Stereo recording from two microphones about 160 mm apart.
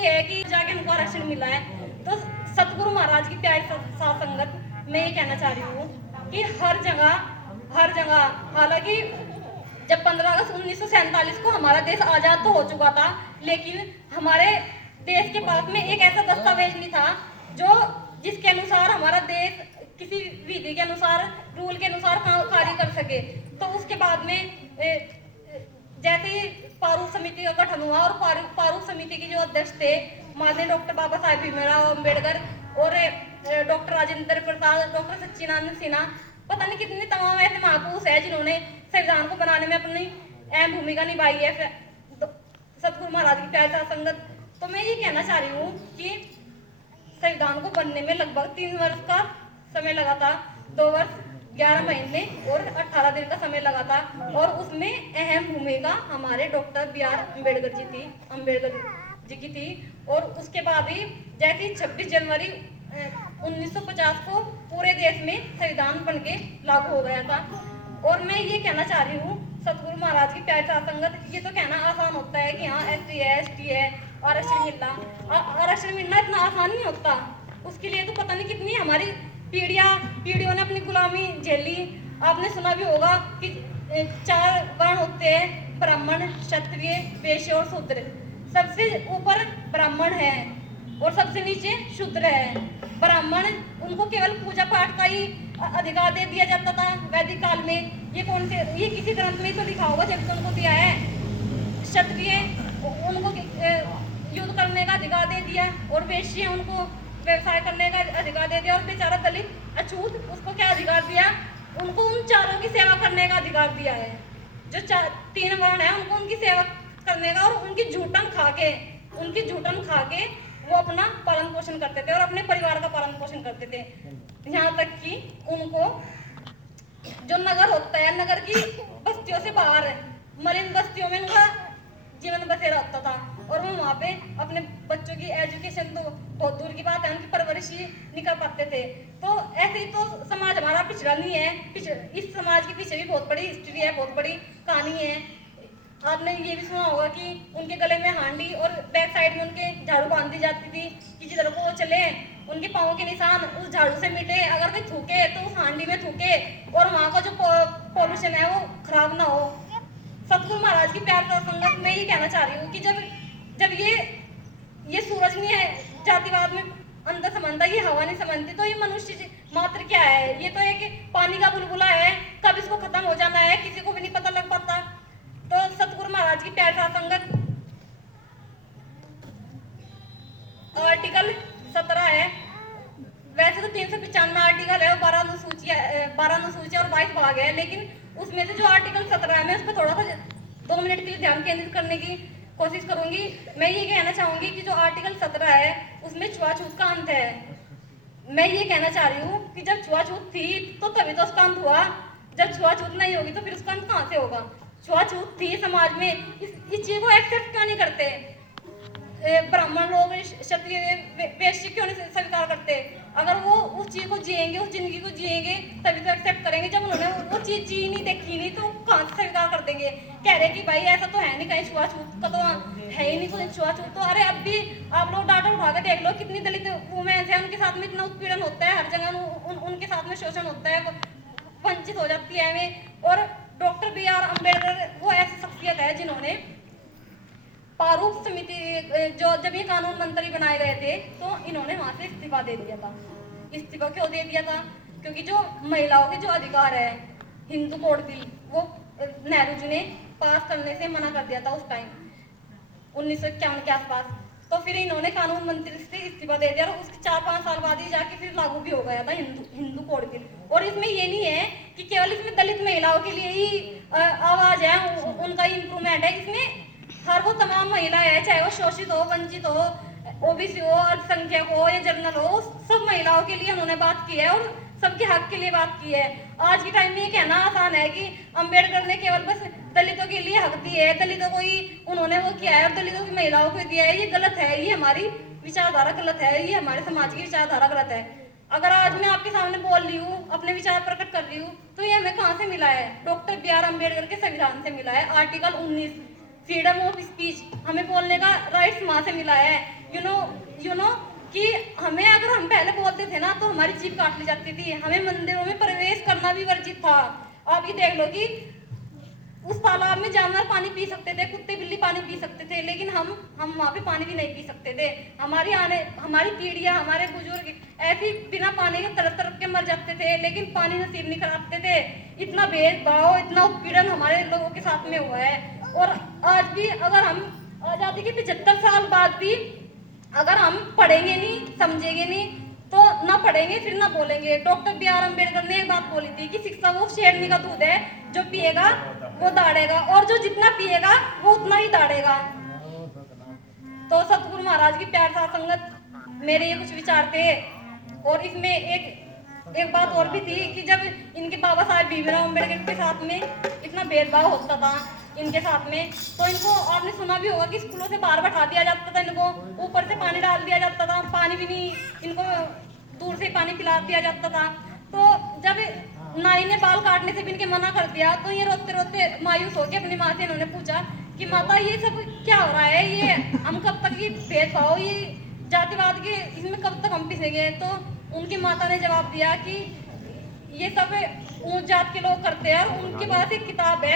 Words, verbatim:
है कि जाके हमको आरक्षण मिला है, तो सतगुरु महाराज की प्यारी साथ संगत मैं ये कहना चाह रही हूँ कि हर जगह हर जगह, हालांकि जब पंद्रह अगस्त उन्नीस सौ सैंतालीस को हमारा देश आजाद तो हो चुका था, लेकिन हमारे देश के पास में एक ऐसा दस्तावेज नहीं था जो जिसके अनुसार हमारा देश किसी विधि के अनुसार, रूल के अनुसार कार्य कर सके। तो उसके बाद में जैसे ही प्रारूप समिति का गठन हुआ और प्रारूप समिति के जो अध्यक्ष थे माननीय डॉक्टर बाबा साहेब भीमराव अम्बेडकर और डॉक्टर राजेंद्र प्रसाद, डॉक्टर सच्चिदानंद सिन्हा, पता नहीं कितने तमाम ऐसे महापुरुष है जिन्होंने संविधान को बनाने में अपनी अहम भूमिका निभाई है, सतगुरु महाराज की प्यारी साथ संगत। तो मैं ये कहना चाह रही हूँ कि संविधान को बनने में लगभग तीन वर्ष का समय लगा था, दो वर्ष ग्यारह महीने और अठारह दिन का समय लगा था, और उसमें अहम भूमिका हमारे doctor B are Ambedkar ji थी अम्बेडकर जी की थी। और उसके बाद ही जैसे छब्बीस जनवरी उन्नीस सौ पचास को पूरे देश में संविधान बनके लागू हो गया था। और मैं ये कहना चाह रही हूँ सतगुरु महाराज की प्यारी साथ संगत, ये तो कहना आसान होता है कि हाँ एस सी है, एस टी है, आरक्षण मिलना आरक्षण मिलना इतना आसान नहीं होता। उसके लिए तो पता नहीं कितनी हमारी पीढ़ियाँ पीढ़ियों ने अपनी गुलामी झेली। आपने सुना भी होगा कि चार वर्ण होते हैं, ब्राह्मण, क्षत्रिय, वैश्य और शूद्र। सबसे ऊपर ब्राह्मण है और सबसे नीचे शूद्र है। ब्राह्मण उनको केवल पूजा पाठ का ही अधिकार दे दिया जाता था वैदिक काल में। ये कौन से ये किसी ग्रंथ में तो लिखा होगा जब तो उनको दिया है। क्षत्रिय उनको युद्ध करने का अधिकार दे दिया, और वैश्य उनको व्यवसाय करने का अधिकार दे दिया, और बेचारा दलित अछूत उसको क्या अधिकार दिया, उनको उन चारों की सेवा करने का अधिकार दिया है। जो चार तीन वर्ण है उनको उनकी सेवा करने का, और उनकी झूठन खा के उनकी झूठन खा के वो अपना पालन पोषण करते थे और अपने परिवार का पालन पोषण करते थे। यहाँ तक कि उनको जो नगर होता है, नगर की बस्तियों से बाहर मलिन बस्तियों में उनका जीवन बसेरा होता था, और वो वहाँ पे अपने बच्चों की एजुकेशन तो बहुत दूर की बात है, उनकी परवरिश ही नहीं कर पाते थे। तो ऐसे ही तो समाज हमारा पिछड़ा नहीं है, पिछड़ इस समाज के पीछे भी बहुत बड़ी हिस्ट्री है, बहुत बड़ी कहानी है। आपने ये भी सुना होगा कि उनके गले में हांडी और बैक साइड में उनके झाड़ू बांध दी जाती थी कि जिधर को वो चले उनके पाँव के निशान उस झाड़ू से मिटे। अगर वे थूके तो उस हांडी में थूके, और वहाँ का जो पॉल्यूशन है वो खराब ना हो। सतगुरु महाराज की प्यार का संगत मैं ये कहना चाह रही हूँ कि जब जब ये ये सूरज नहीं है जातिवाद में अंदर समझता, ये हवा नहीं समझती, तो ये मनुष्य मात्र क्या है? ये तो एक पानी का बुलबुला है, कब इसको खत्म हो जाना है किसी को भी नहीं पता लग पाता। तो सतगुरु महाराज की प्यार साथ संगत आर्टिकल सत्रह है, वैसे तो तीन सौ पचानवे आर्टिकल है, बारह अनुसूची है बारह अनुसूची और बाईस भाग है, लेकिन उसमें से जो आर्टिकल सत्रह है मैं उस पर थोड़ा सा दो मिनट के लिए ध्यान केंद्रित करने की कोशिश करूंगी। मैं ये कहना चाहूंगी कि जो आर्टिकल सत्रह है उसमें छुआछूत का अंत है। मैं ये कहना चाह रही हूँ कि जब छुआछूत थी तो तभी तो उसका अंत हुआ, जब छुआछूत नहीं होगी तो फिर उसका अंत कहाँ से होगा। छुआछूत थी समाज में, इस इस चीज को एक्सेप्ट क्यों नहीं करते, ब्राह्मण लोग क्षत्रिय वैश्य क्यों नहीं स्वीकार करते। अगर वो उस चीज को जिएंगे, उस जिंदगी को जिएंगे तभी तो एक्सेप्ट करेंगे। जब उन्होंने वो चीज जी नहीं, देखी नहीं, तो कहाँ से स्वीकार कर देंगे। कह रहे कि भाई ऐसा तो है नहीं, कहीं छुआछूत का तो है ही नहीं कोई छुआछूत। तो अरे अब भी आप लोग डाटा उठा के देख लो, कितनी दलित वुमेन्स है, उनके साथ में इतना उत्पीड़न होता है, हर जगह उन, उनके साथ में शोषण होता है, वंचित हो जाती है हमें। और डॉक्टर बी आर अम्बेडकर वो ऐसी शख्सियत है जिन्होंने प्रारूप समिति, जो जब ये कानून मंत्री बनाए गए थे तो इन्होंने वहां से इस्तीफा दे दिया था। इस्तीफा क्यों दे दिया था, क्योंकि जो महिलाओं के जो अधिकार है हिंदू कोड बिल, वो नेहरू जी ने पास करने से मना कर दिया था उस टाइम उन्नीस सौ इक्यावन के आसपास। तो फिर इन्होंने कानून मंत्री से इस्तीफा दे दिया और उसके चार पाँच साल बाद ही जाके फिर लागू भी हो गया था हिंदू हिंदू कोड बिल। और इसमें ये नहीं है कि केवल इसमें दलित महिलाओं के लिए ही आवाज है, उनका इम्प्रूवमेंट है, इसमें हर वो तमाम महिलाएं है, चाहे वो शोषित हो, वंचित हो, ओबीसी हो, अल्पसंख्यक हो या जनरल हो, सब महिलाओं के लिए उन्होंने बात की है और सबके हक के लिए बात की है। आज के टाइम में ये कहना आसान है कि अम्बेडकर ने केवल बस दलितों के लिए हक दिए है, दलितों को ही उन्होंने वो किया है और दलितों की महिलाओं को दिया है। ये गलत है, ये हमारी विचारधारा गलत है, ये हमारे समाज की विचारधारा गलत है। अगर आज मैं आपके सामने बोल रही हूँ, अपने विचार प्रकट कर रही हूँ, तो ये हमें कहाँ से मिला है, डॉक्टर बी आर अम्बेडकर के संविधान से मिला है। आर्टिकल उन्नीस फ्रीडम ऑफ स्पीच, हमें बोलने का राइट्स वहां से मिला है। यू नो यू नो कि हमें, अगर हम पहले बोलते थे ना तो हमारी जीभ काट ली जाती थी, हमें मंदिरों में प्रवेश करना भी वर्जित था। आप ये देख लो कि उस तालाब में जानवर पानी पी सकते थे, कुत्ते बिल्ली पानी पी सकते थे, लेकिन हम हम वहाँ पे पानी भी नहीं पी सकते थे। हमारी आने हमारी पीढ़ियाँ, हमारे बुजुर्ग ऐसी बिना पानी के तरफ तरफ के मर जाते थे, लेकिन पानी नसीब नहीं कराते थे। इतना भेदभाव, इतना उत्पीड़न हमारे लोगों के साथ में हुआ है। और आज भी अगर हम आजादी के पिछहत्तर साल बाद भी अगर हम पढ़ेंगे नहीं, समझेंगे नहीं, तो ना पढ़ेंगे फिर ना बोलेंगे। डॉक्टर बी आर अम्बेडकर ने एक बात बोली थी कि शिक्षा वो शेरनी का दूध है, जो पिएगा वो दाड़ेगा और जो जितना पिएगा वो उतना ही दाड़ेगा। तो सतगुरु महाराज की प्यार साथ संगत, मेरे ये कुछ विचार थे। और इसमें एक एक बात और भी थी कि जब इनके बाबा साहब भीमराव अम्बेडकर के साथ में इतना भेदभाव होता था इनके साथ में, तो इनको आपने सुना भी होगा कि स्कूलों से बाहर बैठा दिया जाता था, इनको ऊपर से पानी डाल दिया जाता था, पानी भी नहीं, इनको दूर से पानी पिला दिया जाता था। तो जब नाई ने बाल काटने से भी इनके मना कर दिया, तो ये रोते रोते मायूस होकर अपनी माँ से इन्होंने पूछा कि माता ये सब क्या हो रहा है, ये हम कब तक ये भेदभाव, ये जातिवाद के इसमें कब तक हम पिसेंगे। तो उनकी माता ने जवाब दिया कि ये सब ऊंच जात के लोग करते हैं और उनके पास एक किताब है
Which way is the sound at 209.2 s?
50° left (ahead or behind).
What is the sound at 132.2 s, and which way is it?
Speech, 50° left (ahead or behind).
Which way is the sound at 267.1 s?
50° left (ahead or behind).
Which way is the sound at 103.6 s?
50° left (ahead or behind).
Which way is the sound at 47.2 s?
50° left (ahead or behind).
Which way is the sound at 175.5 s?
50° left (ahead or behind).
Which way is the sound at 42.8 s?
50° left (ahead or behind).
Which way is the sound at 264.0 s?
50° left (ahead or behind).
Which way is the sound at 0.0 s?
50° left (ahead or behind).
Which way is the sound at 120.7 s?
50° left (ahead or behind).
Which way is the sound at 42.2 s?
50° left (ahead or behind).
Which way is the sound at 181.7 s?
50° left (ahead or behind).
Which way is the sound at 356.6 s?
50° left (ahead or behind).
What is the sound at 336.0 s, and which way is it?
A woman's voice, 50° left (ahead or behind).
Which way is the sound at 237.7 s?
50° left (ahead or behind).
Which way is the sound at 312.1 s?
50° left (ahead or behind).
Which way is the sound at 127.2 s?
50° left (ahead or behind).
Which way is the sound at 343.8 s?
50° left (ahead or behind).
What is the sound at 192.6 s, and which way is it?
A woman's voice, 55° left (ahead or behind).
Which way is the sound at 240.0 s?
50° left (ahead or behind).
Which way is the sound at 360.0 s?
50° left (ahead or behind).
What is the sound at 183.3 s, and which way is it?
A woman's voice, 50° left (ahead or behind).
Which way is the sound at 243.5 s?
50° left (ahead or behind).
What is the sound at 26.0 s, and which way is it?
A woman's voice, 50° left (ahead or behind).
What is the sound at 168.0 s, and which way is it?
A woman's voice, 50° left (ahead or behind).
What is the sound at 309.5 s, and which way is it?
A woman's voice, 50° left (ahead or behind).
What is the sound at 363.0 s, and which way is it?
A woman's voice, 50° left (ahead or behind).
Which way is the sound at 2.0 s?
50° left (ahead or behind).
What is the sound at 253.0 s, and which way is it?
A woman's voice, 50° left (ahead or behind).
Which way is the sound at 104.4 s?
50° left (ahead or behind).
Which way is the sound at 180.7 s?
50° left (ahead or behind).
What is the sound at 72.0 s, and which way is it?
A woman's voice, 50° left (ahead or behind).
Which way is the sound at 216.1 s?
50° left (ahead or behind).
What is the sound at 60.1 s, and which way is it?
A woman's voice, 50° left (ahead or behind).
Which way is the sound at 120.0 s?
50° left (ahead or behind).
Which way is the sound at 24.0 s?
50° left (ahead or behind).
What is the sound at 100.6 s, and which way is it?
A woman's voice, 50° left (ahead or behind).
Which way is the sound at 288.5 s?
50° left (ahead or behind).